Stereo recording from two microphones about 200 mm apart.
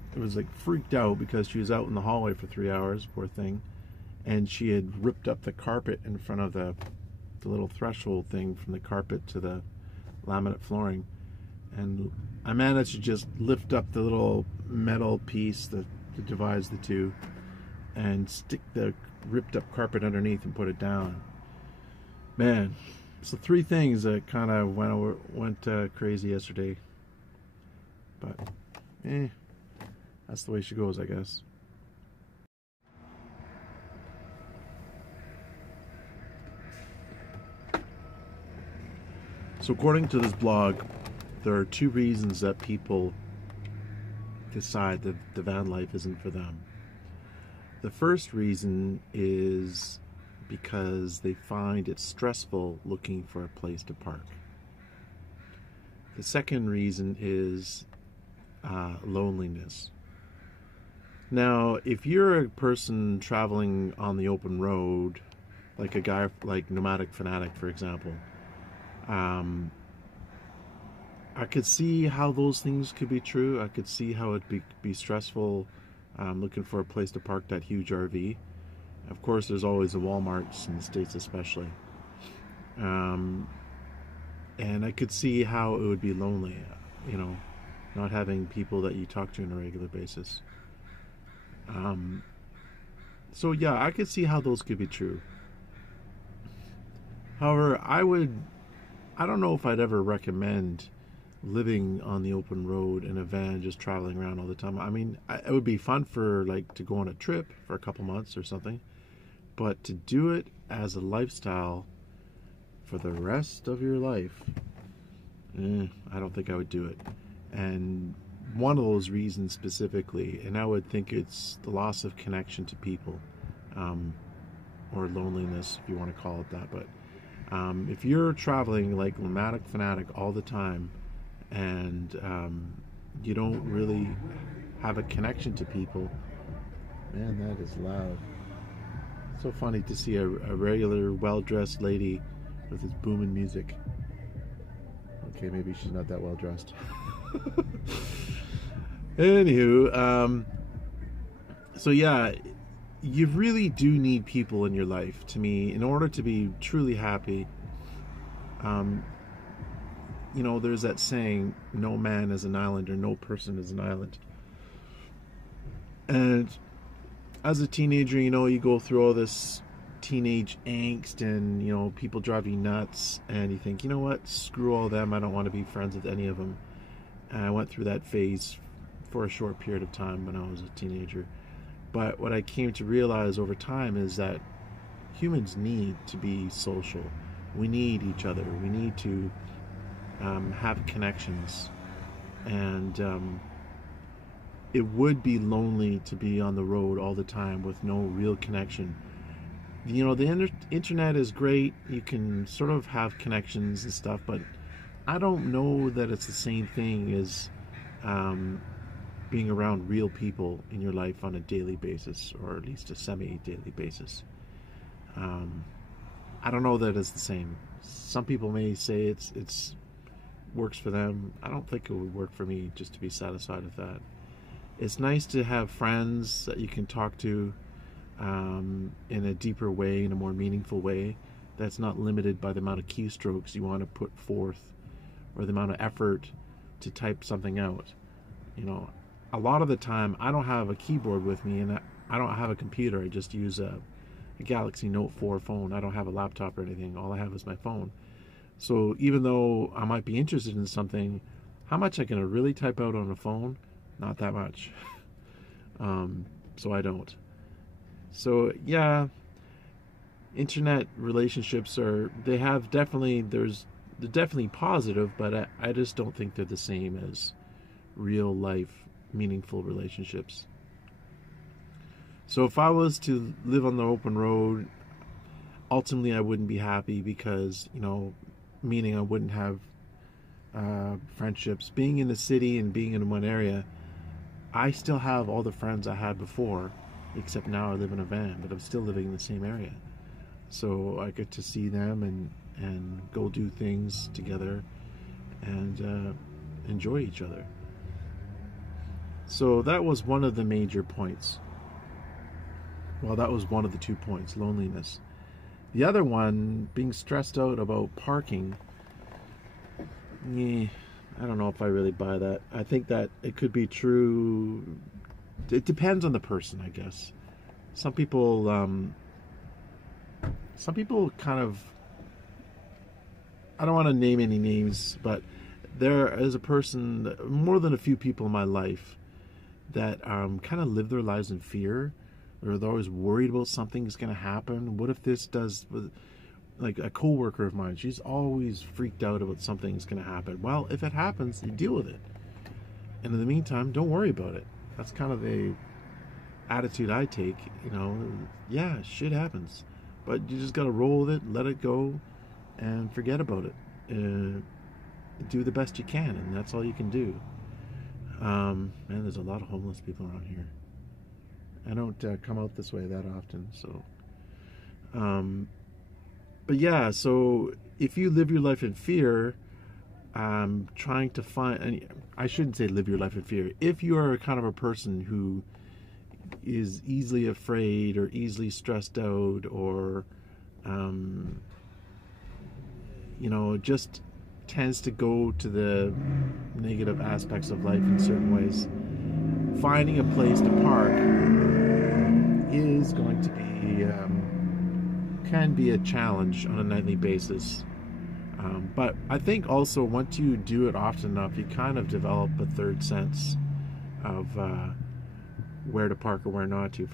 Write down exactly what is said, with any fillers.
was like freaked out because she was out in the hallway for three hours, poor thing, and she had ripped up the carpet in front of the, the little threshold thing from the carpet to the laminate flooring. And I managed to just lift up the little metal piece that, that divides the two and stick the ripped up carpet underneath and put it down. Man, so three things that kind of went over, went uh, crazy yesterday. But, eh, that's the way she goes, I guess. So according to this blog, there are two reasons that people decide that the van life isn't for them. The first reason is because they find it stressful looking for a place to park. The second reason is uh, loneliness. Now, if you're a person traveling on the open road, like a guy like Nomadic Fanatic, for example, um, I could see how those things could be true. I could see how it'd be, be stressful um, looking for a place to park that huge R V. Of course, there's always the Walmarts in the States especially. Um, and I could see how it would be lonely, you know, not having people that you talk to on a regular basis. Um, so yeah, I could see how those could be true. However, I would, I don't know if I'd ever recommend living on the open road in a van, just traveling around all the time. I mean, it would be fun for like to go on a trip for a couple months or something, but to do it as a lifestyle for the rest of your life, eh, I don't think I would do it. And one of those reasons specifically, and I would think it's the loss of connection to people, um, or loneliness, if you want to call it that. But um, if you're traveling like Nomadic Fanatic all the time, and um, you don't really have a connection to people, man, that is loud. So funny to see a, a regular, well-dressed lady with this booming music. Okay, maybe she's not that well-dressed. Anywho, um, so yeah, you really do need people in your life, to me, in order to be truly happy. Um, you know, there's that saying, no man is an island, or no person is an island. And as a teenager, you know, you go through all this teenage angst, and, you know, people drive you nuts, and you think, you know what, screw all them, I don't want to be friends with any of them. And I went through that phase for a short period of time when I was a teenager. But what I came to realize over time is that humans need to be social. We need each other. We need to um, have connections. And um, it would be lonely to be on the road all the time with no real connection. You know, the inter internet is great. You can sort of have connections and stuff, but I don't know that it's the same thing as um, being around real people in your life on a daily basis, or at least a semi-daily basis. Um, I don't know that it's the same. Some people may say it's it's works for them. I don't think it would work for me just to be satisfied with that. It's nice to have friends that you can talk to um, in a deeper way, in a more meaningful way, that's not limited by the amount of keystrokes you want to put forth or the amount of effort to type something out. You know, a lot of the time I don't have a keyboard with me, and I don't have a computer. I just use a, a Galaxy Note four phone. I don't have a laptop or anything. All I have is my phone. So even though I might be interested in something, how much I can really type out on a phone? Not that much. um, so I don't. So yeah, internet relationships are, they have definitely, there's, they're definitely positive, but I, I just don't think they're the same as real life, meaningful relationships. So if I was to live on the open road, ultimately I wouldn't be happy because, you know, meaning I wouldn't have uh, friendships. Being in the city and being in one area, I still have all the friends I had before, except now I live in a van, but I'm still living in the same area. So I get to see them and, and go do things together and uh, enjoy each other. So that was one of the major points. Well, that was one of the two points, loneliness. The other one, being stressed out about parking, eh, I don't know if I really buy that. I think that it could be true. It depends on the person, I guess. Some people, um, some people kind of, I don't want to name any names, but there is a person, more than a few people in my life, that um, kind of live their lives in fear. Or they're always worried about something's going to happen. What if this does, like a coworker of mine, she's always freaked out about something's going to happen. Well, if it happens, you deal with it. And in the meantime, don't worry about it. That's kind of the attitude I take, you know. Yeah, shit happens. But you just got to roll with it, let it go, and forget about it. Uh, do the best you can, and that's all you can do. Um, man, there's a lot of homeless people around here. I don't uh, come out this way that often, so. Um, but yeah, so if you live your life in fear, um, trying to find, and I shouldn't say live your life in fear. If you are kind of a person who is easily afraid or easily stressed out, or, um, you know, just tends to go to the negative aspects of life in certain ways, finding a place to park is going to be, um, can be a challenge on a nightly basis. Um, but I think also once you do it often enough, you kind of develop a third sense of uh, where to park or where not to.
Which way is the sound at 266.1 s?
75° left (ahead or behind).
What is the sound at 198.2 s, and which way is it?
Speech, 5° left (ahead or behind).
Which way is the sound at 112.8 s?
10° left (ahead or behind).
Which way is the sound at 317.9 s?
Centre (ahead or behind).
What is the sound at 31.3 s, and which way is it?
Speech, 35° left (ahead or behind).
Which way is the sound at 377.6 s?
Centre (ahead or behind).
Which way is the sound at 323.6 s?
Centre (ahead or behind).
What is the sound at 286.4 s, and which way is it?
Vehicle, 25° left (ahead or behind).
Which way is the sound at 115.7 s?
Centre (ahead or behind).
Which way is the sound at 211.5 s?
75° left (ahead or behind).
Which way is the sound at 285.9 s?
Centre (ahead or behind).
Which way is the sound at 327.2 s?
20° left (ahead or behind).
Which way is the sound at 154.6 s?
Centre (ahead or behind).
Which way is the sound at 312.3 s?
25° left (ahead or behind).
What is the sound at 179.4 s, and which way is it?
Speech, 15° left (ahead or behind).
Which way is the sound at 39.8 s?
10° left (ahead or behind).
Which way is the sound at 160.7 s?
75° left (ahead or behind).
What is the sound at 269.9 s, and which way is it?
Speech, 80° left.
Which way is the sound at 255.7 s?
Centre (ahead or behind).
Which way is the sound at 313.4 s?
5° left (ahead or behind).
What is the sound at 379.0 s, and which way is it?
Speech, 5° left (ahead or behind).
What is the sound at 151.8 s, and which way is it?
Speech, centre (ahead or behind).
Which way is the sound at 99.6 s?
Centre (ahead or behind).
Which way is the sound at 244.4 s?
Centre (ahead or behind).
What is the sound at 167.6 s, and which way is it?
Speech, 5° left (ahead or behind).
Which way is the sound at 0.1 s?
35° left (ahead or behind).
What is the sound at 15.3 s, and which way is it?
Speech, 45° left (ahead or behind).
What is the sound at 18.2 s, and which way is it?
Speech, 35° left (ahead or behind).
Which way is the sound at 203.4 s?
80° left.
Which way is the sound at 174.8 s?
5° left (ahead or behind).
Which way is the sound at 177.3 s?
5° left (ahead or behind).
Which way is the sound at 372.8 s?
25° left (ahead or behind).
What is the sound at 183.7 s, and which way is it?
Speech, 15° left (ahead or behind).